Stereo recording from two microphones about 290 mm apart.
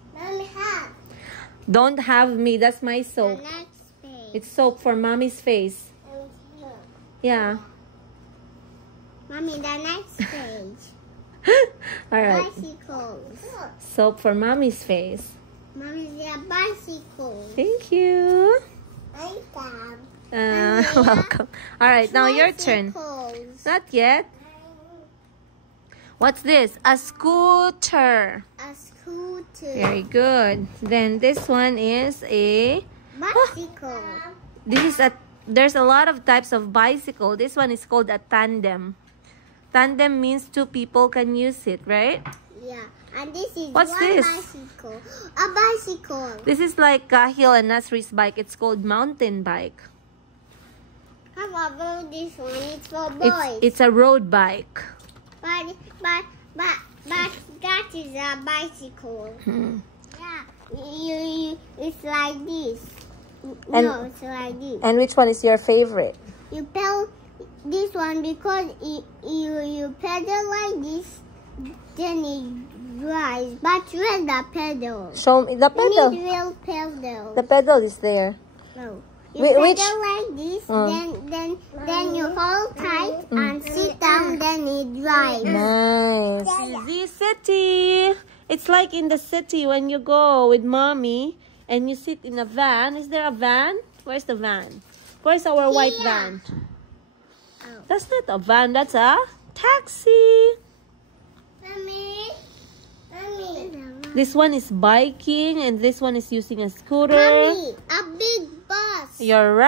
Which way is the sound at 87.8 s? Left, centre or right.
Right.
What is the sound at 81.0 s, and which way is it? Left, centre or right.
A child's voice, centre.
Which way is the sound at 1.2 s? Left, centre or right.
Right.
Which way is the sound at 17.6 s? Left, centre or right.
Right.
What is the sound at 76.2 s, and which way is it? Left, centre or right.
A child's voice, centre.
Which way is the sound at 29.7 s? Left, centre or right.
Right.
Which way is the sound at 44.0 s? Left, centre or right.
Right.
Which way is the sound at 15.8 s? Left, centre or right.
Centre.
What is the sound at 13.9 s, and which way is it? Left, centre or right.
A woman's voice, right.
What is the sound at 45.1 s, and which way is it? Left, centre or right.
A child's voice, centre.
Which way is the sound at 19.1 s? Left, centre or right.
Centre.